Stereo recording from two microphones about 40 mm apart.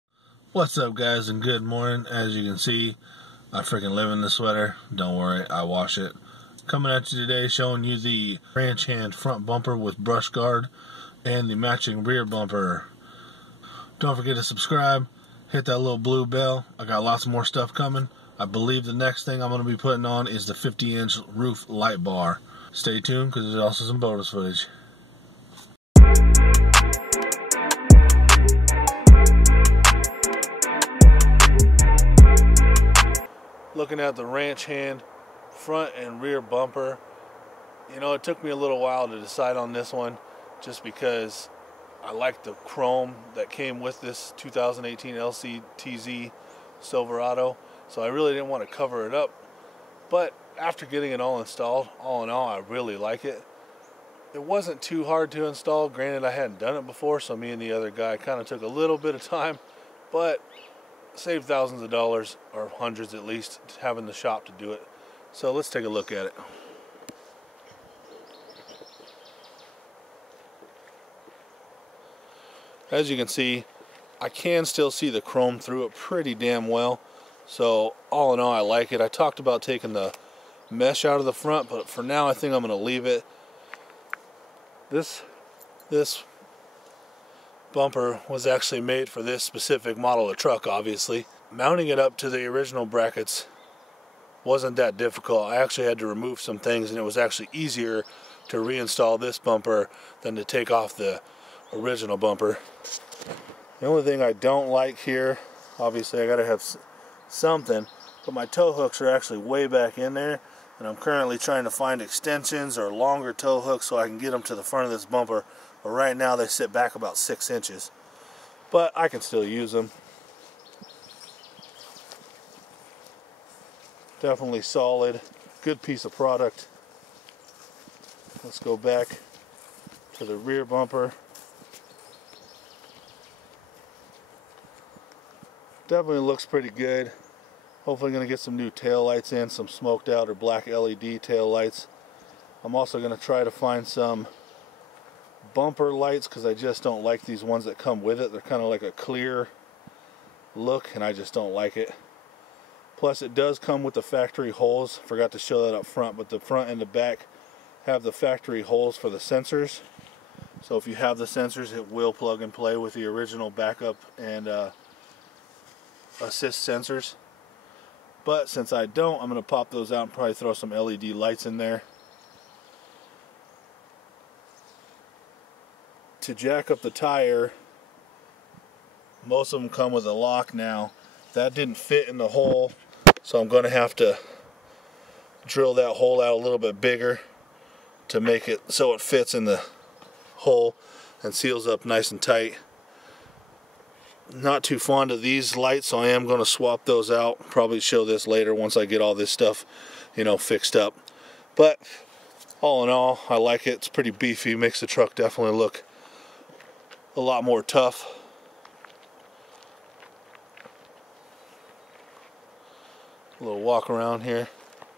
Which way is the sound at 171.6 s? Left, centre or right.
Left.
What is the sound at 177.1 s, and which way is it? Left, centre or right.
Speech, left.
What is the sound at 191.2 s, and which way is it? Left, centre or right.
Speech, centre.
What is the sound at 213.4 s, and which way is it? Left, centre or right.
Speech, centre.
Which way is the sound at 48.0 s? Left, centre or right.
Centre.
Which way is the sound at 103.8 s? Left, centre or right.
Left.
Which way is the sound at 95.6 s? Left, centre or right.
Centre.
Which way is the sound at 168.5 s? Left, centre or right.
Left.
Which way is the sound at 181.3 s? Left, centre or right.
Left.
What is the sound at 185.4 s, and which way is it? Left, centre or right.
A man's voice, centre.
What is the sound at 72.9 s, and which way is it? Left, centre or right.
Speech, centre.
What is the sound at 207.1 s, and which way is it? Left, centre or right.
Speech, centre.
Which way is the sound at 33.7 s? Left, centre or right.
Centre.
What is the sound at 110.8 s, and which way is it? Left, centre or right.
Speech, centre.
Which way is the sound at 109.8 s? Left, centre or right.
Left.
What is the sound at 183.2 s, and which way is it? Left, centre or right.
A man's voice, centre.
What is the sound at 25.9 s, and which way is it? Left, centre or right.
Music, centre.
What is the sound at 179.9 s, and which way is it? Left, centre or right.
Speech, left.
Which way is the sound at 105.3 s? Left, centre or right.
Left.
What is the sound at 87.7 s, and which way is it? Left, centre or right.
Speech, centre.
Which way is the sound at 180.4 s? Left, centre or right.
Left.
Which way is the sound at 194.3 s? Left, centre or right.
Centre.